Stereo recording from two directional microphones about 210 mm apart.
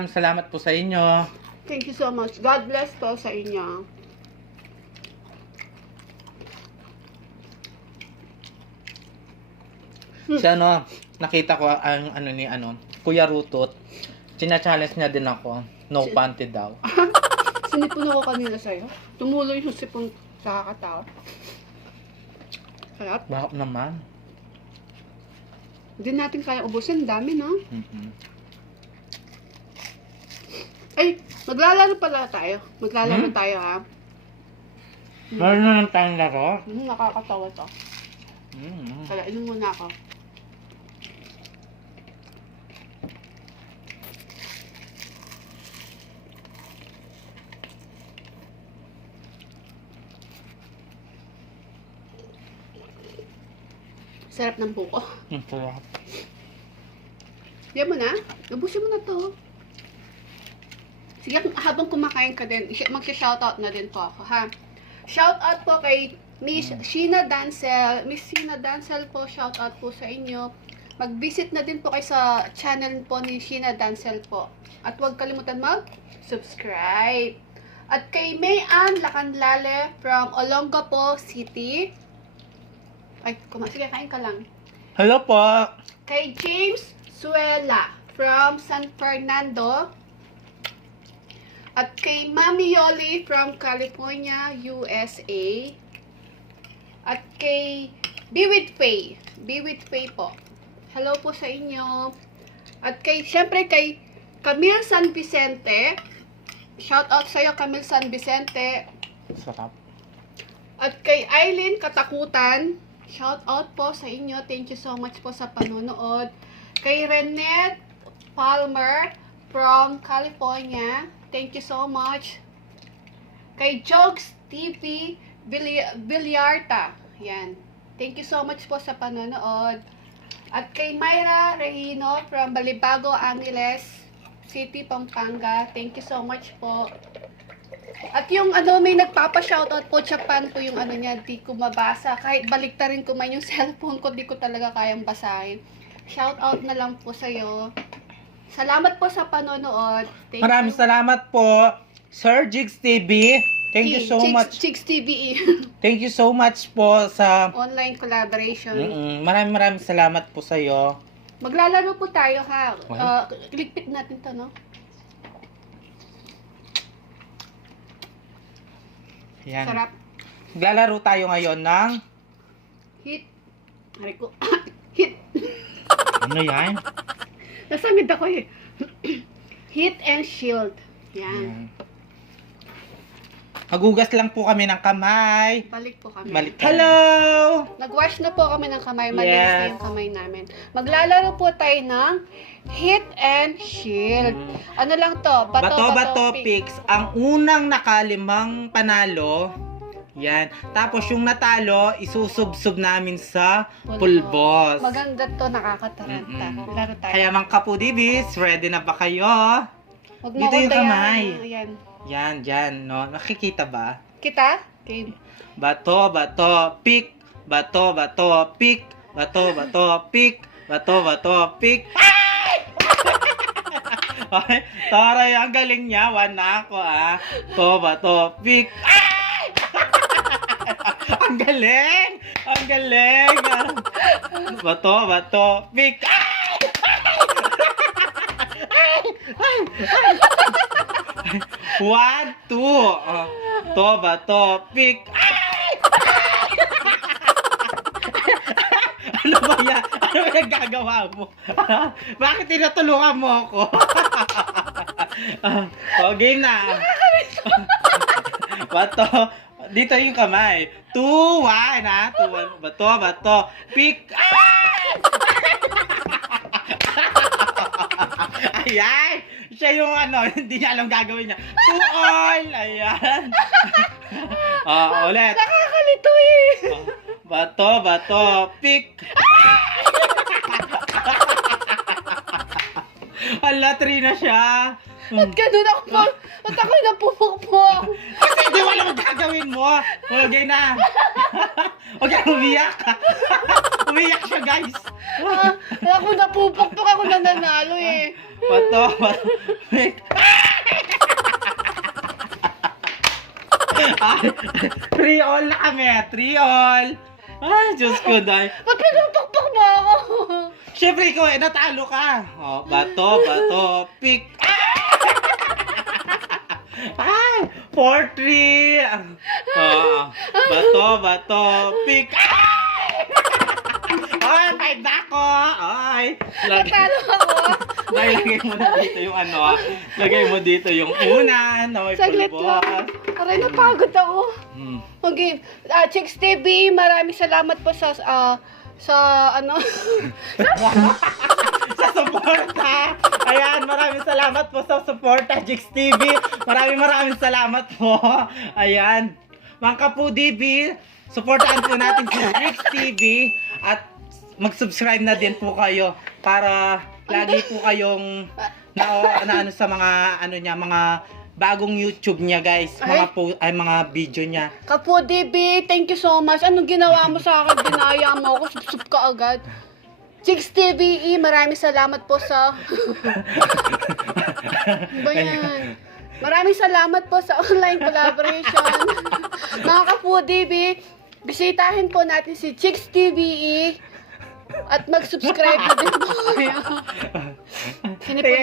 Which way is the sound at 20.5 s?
40° right (ahead or behind).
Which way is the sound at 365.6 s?
45° right (ahead or behind).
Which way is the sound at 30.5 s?
45° right (ahead or behind).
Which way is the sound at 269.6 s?
30° right (ahead or behind).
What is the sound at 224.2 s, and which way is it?
A man's voice, 30° right (ahead or behind).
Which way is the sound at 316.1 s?
30° right (ahead or behind).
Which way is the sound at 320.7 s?
30° right (ahead or behind).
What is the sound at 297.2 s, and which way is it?
Speech, 45° right (ahead or behind).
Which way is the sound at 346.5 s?
35° right (ahead or behind).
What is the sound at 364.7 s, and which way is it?
Speech, 50° right (ahead or behind).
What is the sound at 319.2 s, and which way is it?
Speech, 40° right (ahead or behind).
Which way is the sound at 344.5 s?
35° right (ahead or behind).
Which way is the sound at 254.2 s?
30° right (ahead or behind).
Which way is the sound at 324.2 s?
35° right (ahead or behind).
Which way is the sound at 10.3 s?
45° right (ahead or behind).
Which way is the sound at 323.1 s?
Centre (ahead or behind).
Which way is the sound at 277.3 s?
30° right (ahead or behind).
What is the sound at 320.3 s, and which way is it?
Speech, 45° right (ahead or behind).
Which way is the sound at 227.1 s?
40° right (ahead or behind).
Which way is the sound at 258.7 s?
25° right (ahead or behind).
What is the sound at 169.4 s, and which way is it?
Speech, 45° right (ahead or behind).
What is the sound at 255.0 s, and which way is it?
Speech, 25° right (ahead or behind).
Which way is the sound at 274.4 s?
40° right (ahead or behind).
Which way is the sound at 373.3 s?
Centre (ahead or behind).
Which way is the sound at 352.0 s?
40° right (ahead or behind).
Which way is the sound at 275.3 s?
40° right (ahead or behind).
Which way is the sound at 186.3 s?
40° right (ahead or behind).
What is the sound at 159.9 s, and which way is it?
A woman's voice, 40° right (ahead or behind).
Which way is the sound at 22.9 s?
40° right (ahead or behind).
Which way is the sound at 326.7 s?
45° right (ahead or behind).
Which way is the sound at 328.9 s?
30° right (ahead or behind).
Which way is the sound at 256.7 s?
40° right (ahead or behind).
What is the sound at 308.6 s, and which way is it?
Speech, 40° right (ahead or behind).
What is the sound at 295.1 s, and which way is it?
Speech, 45° right (ahead or behind).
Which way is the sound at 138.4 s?
45° right (ahead or behind).